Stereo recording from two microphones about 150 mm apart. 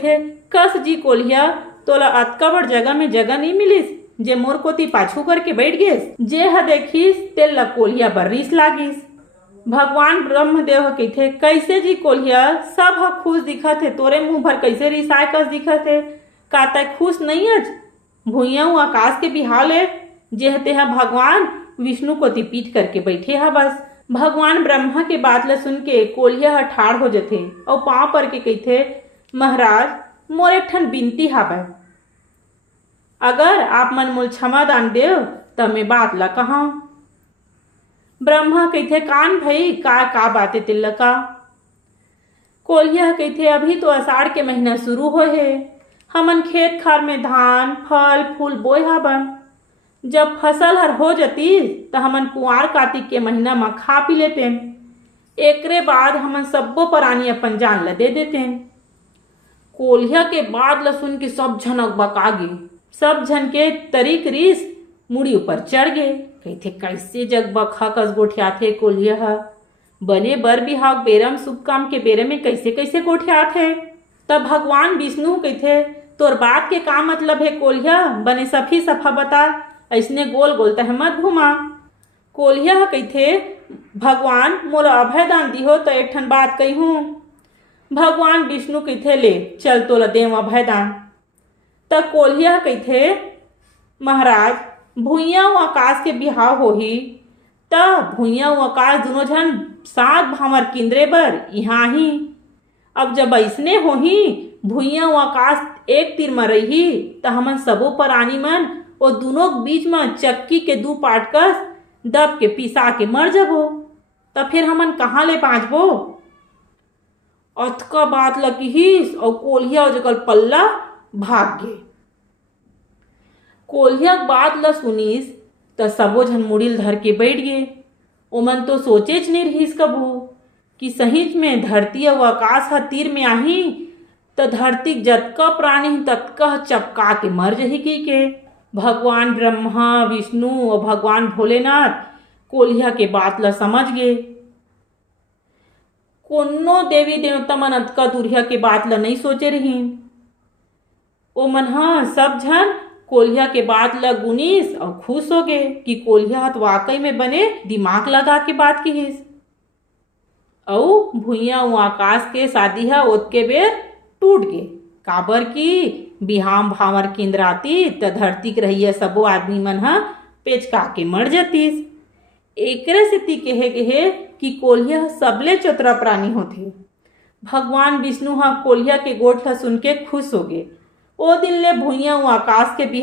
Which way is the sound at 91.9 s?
35° left (ahead or behind).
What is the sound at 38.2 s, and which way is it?
A woman's voice, 30° left (ahead or behind).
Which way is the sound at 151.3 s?
35° left (ahead or behind).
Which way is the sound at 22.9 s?
35° left (ahead or behind).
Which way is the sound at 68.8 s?
35° left (ahead or behind).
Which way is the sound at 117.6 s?
40° left (ahead or behind).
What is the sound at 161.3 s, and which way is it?
A woman's voice, 40° left (ahead or behind).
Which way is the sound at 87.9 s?
35° left (ahead or behind).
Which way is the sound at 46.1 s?
30° left (ahead or behind).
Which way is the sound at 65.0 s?
30° left (ahead or behind).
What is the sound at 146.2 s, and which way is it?
A woman's voice, 30° left (ahead or behind).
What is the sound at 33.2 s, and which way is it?
A woman's voice, 30° left (ahead or behind).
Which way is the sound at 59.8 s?
35° left (ahead or behind).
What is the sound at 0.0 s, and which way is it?
A woman's voice, 35° left (ahead or behind).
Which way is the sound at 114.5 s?
35° left (ahead or behind).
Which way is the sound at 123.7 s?
35° left (ahead or behind).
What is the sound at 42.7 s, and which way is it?
A woman's voice, 35° left (ahead or behind).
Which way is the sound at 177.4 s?
30° left (ahead or behind).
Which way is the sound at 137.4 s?
35° left (ahead or behind).